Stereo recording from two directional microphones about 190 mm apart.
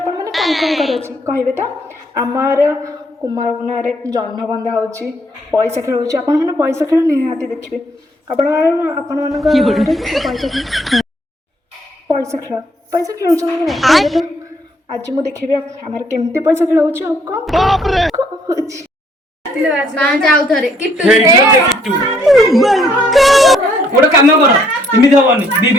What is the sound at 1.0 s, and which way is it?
A woman's voice, 15° right (ahead or behind).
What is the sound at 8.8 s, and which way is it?
A woman's voice, 15° right (ahead or behind).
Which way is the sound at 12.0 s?
15° right (ahead or behind).